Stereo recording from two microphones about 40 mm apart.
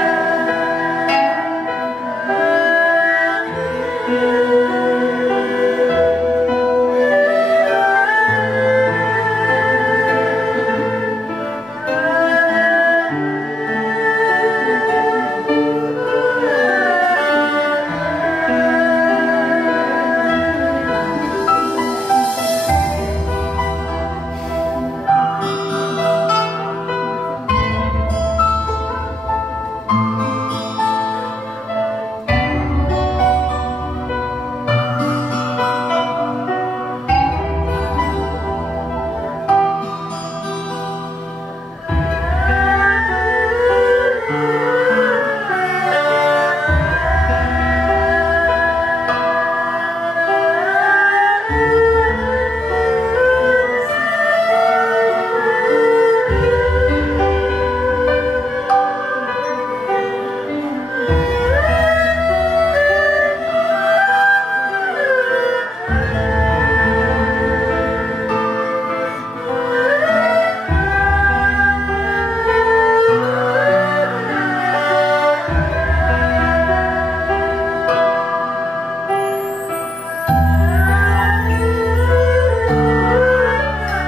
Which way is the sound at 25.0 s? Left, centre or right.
Left.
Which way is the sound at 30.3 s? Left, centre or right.
Left.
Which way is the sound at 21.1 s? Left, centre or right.
Centre.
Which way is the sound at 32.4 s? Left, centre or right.
Centre.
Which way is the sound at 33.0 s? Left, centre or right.
Left.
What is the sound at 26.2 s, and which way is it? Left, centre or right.
Zither, left.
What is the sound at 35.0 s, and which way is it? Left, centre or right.
Music, left.